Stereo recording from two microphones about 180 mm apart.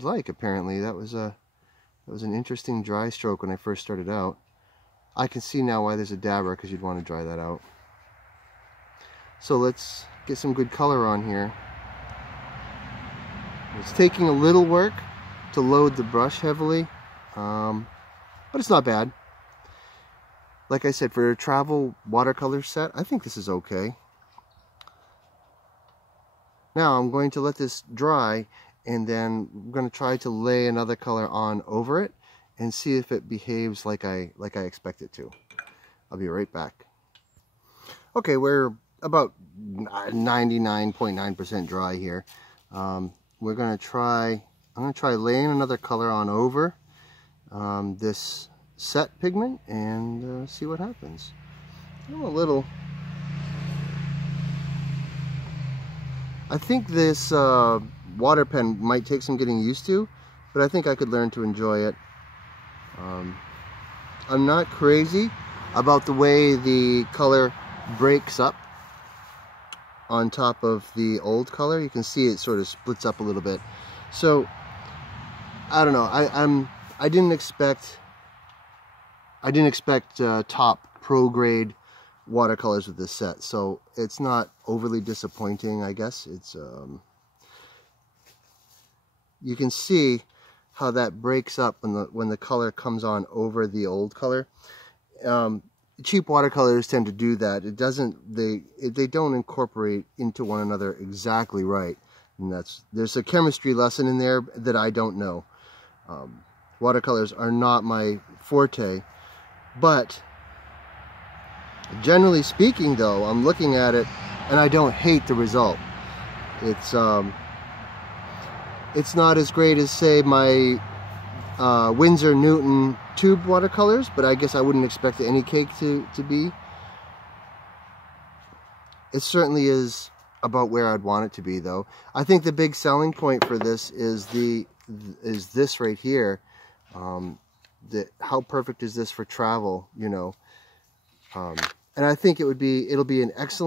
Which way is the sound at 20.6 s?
20° left (ahead or behind).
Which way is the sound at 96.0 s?
20° left (ahead or behind).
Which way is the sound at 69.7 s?
20° left (ahead or behind).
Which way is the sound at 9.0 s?
25° left (ahead or behind).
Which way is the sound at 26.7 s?
20° left (ahead or behind).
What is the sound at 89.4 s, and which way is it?
Speech, 25° left (ahead or behind).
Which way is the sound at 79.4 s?
25° left (ahead or behind).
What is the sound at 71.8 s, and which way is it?
Speech, 20° left (ahead or behind).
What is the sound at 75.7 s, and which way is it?
Speech, 20° left (ahead or behind).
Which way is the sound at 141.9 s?
20° left (ahead or behind).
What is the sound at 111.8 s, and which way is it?
Speech, 25° left (ahead or behind).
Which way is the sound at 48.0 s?
20° left (ahead or behind).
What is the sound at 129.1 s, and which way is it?
Speech, 25° left (ahead or behind).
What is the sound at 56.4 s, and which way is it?
Speech, 20° left (ahead or behind).